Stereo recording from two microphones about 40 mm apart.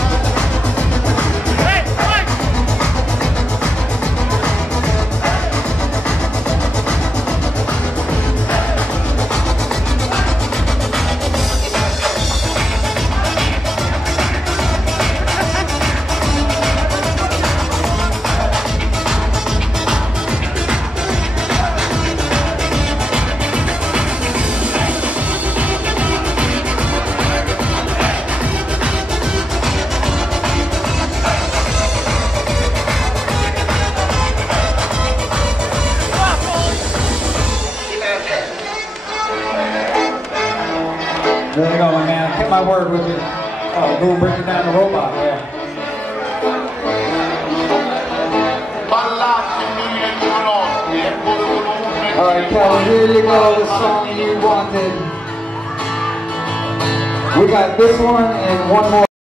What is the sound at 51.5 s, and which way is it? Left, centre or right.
Run, centre.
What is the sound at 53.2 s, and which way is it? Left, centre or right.
Speech, left.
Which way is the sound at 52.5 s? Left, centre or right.
Left.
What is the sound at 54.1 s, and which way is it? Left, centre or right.
Music, left.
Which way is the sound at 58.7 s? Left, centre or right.
Left.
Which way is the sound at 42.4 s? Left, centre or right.
Left.